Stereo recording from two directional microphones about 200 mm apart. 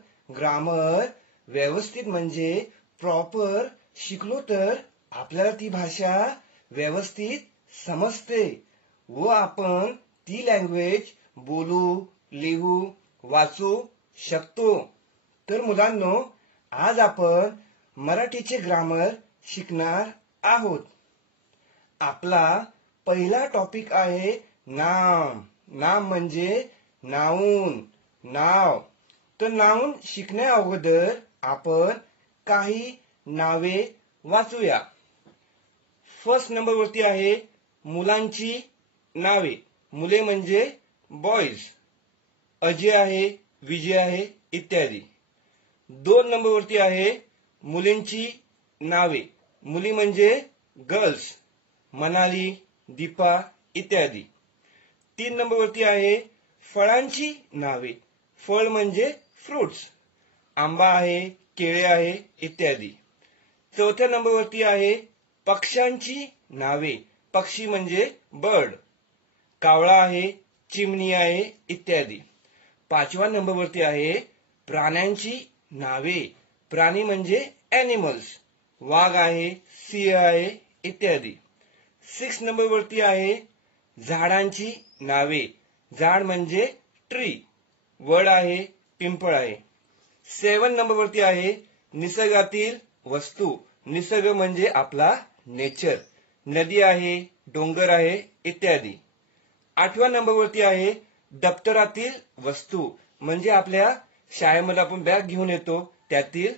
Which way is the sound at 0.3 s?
40° left (ahead or behind).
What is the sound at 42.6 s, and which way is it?
Speech, 40° left (ahead or behind).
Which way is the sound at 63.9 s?
40° left (ahead or behind).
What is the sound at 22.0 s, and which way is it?
Speech, 40° left (ahead or behind).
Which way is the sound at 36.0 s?
40° left (ahead or behind).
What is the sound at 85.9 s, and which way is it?
A man's voice, 40° left (ahead or behind).